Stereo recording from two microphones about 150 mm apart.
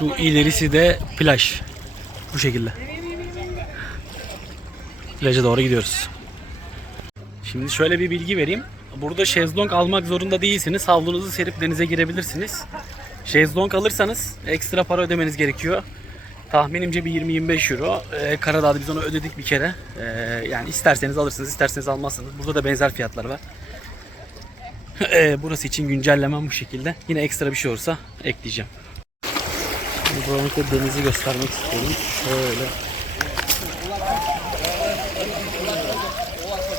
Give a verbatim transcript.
Bu ilerisi de plaj. Bu şekilde. Plaja doğru gidiyoruz. Şimdi şöyle bir bilgi vereyim. Burada şezlong almak zorunda değilsiniz. Havlunuzu serip denize girebilirsiniz. Şezlong alırsanız ekstra para ödemeniz gerekiyor. Tahminimce bir yirmi yirmi beş euro. Ee, Karadağ'da biz onu ödedik bir kere. Ee, yani isterseniz alırsınız, isterseniz almazsınız. Burada da benzer fiyatlar var. Ee, burası için güncellemem bu şekilde. Yine ekstra bir şey olursa ekleyeceğim. Buradaki denizi göstermek istiyorum. Şöyle.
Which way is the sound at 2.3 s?
20° left (ahead or behind).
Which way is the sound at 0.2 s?
5° left (ahead or behind).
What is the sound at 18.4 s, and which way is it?
Speech, centre (ahead or behind).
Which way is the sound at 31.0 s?
Centre (ahead or behind).